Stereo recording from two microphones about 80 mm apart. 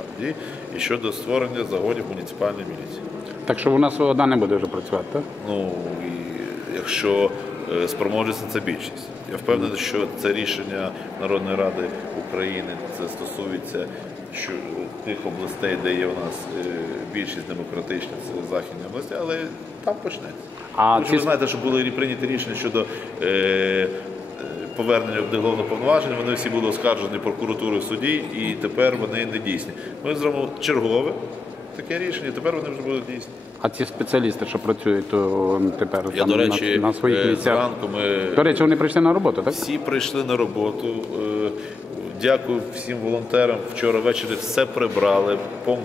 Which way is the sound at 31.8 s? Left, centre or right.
Centre.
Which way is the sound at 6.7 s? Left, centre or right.
Centre.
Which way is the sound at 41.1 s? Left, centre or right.
Centre.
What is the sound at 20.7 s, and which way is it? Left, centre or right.
A man's voice, right.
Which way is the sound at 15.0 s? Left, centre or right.
Centre.